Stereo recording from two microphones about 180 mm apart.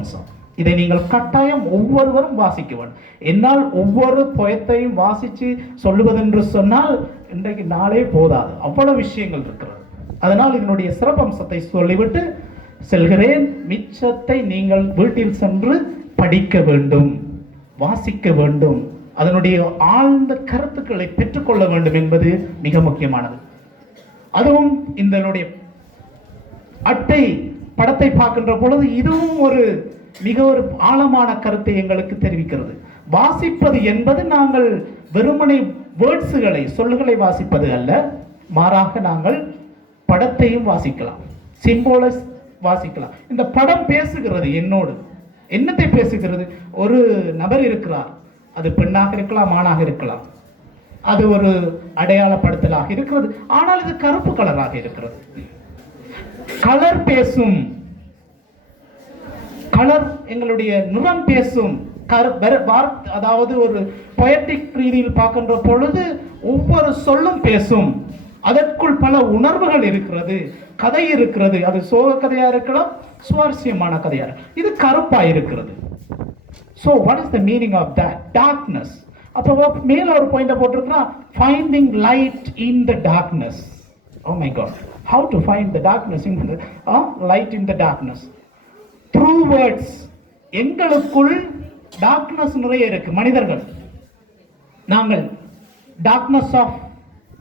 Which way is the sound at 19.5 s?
50° right (ahead or behind).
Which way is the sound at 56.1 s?
50° right (ahead or behind).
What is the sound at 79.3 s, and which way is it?
A man's voice, 50° right (ahead or behind).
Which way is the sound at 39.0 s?
55° right (ahead or behind).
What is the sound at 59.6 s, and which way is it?
A man's voice, 50° right (ahead or behind).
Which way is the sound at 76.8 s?
50° right (ahead or behind).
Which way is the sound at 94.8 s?
50° right (ahead or behind).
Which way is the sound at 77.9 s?
50° right (ahead or behind).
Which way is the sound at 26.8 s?
50° right (ahead or behind).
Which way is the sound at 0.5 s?
45° right (ahead or behind).